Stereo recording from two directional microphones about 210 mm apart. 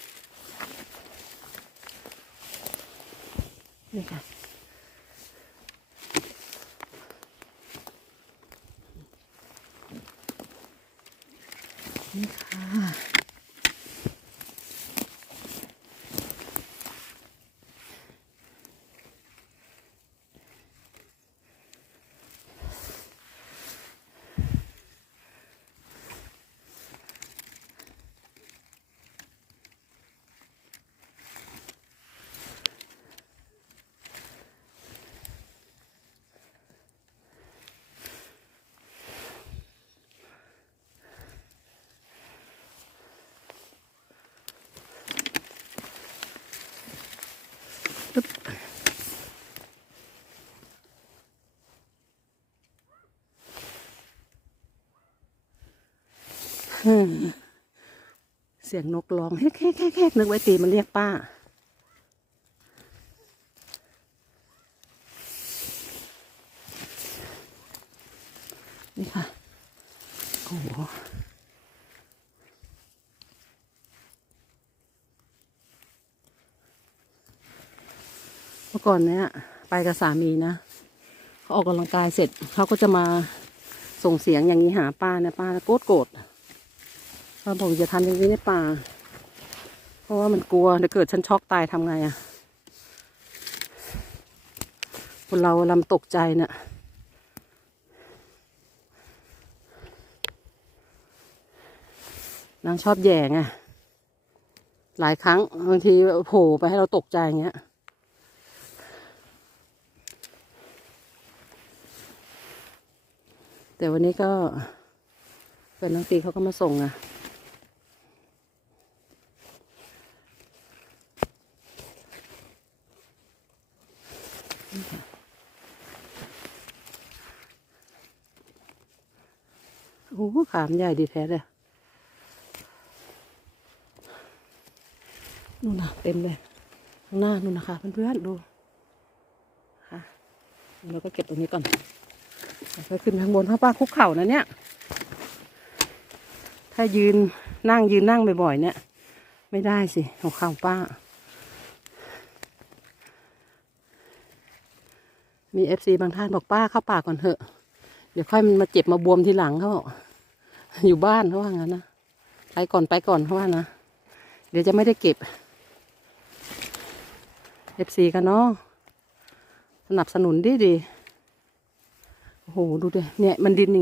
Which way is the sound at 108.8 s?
15° left (ahead or behind).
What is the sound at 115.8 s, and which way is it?
Speech, 25° left (ahead or behind).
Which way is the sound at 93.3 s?
60° left (ahead or behind).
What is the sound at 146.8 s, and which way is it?
Speech, 10° left (ahead or behind).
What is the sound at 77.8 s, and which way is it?
Vehicle, 55° left (ahead or behind).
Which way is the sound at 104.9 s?
15° left (ahead or behind).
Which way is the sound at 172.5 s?
15° left (ahead or behind).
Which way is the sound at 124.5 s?
40° left (ahead or behind).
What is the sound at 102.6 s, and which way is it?
Speech, 15° left (ahead or behind).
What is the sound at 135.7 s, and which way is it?
Speech, 25° left (ahead or behind).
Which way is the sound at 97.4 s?
10° left (ahead or behind).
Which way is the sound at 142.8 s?
25° left (ahead or behind).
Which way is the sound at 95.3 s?
10° left (ahead or behind).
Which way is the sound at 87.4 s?
15° left (ahead or behind).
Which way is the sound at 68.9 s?
25° left (ahead or behind).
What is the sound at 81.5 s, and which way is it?
Speech, 30° left (ahead or behind).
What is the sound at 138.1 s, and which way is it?
Speech, centre (ahead or behind).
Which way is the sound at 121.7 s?
35° left (ahead or behind).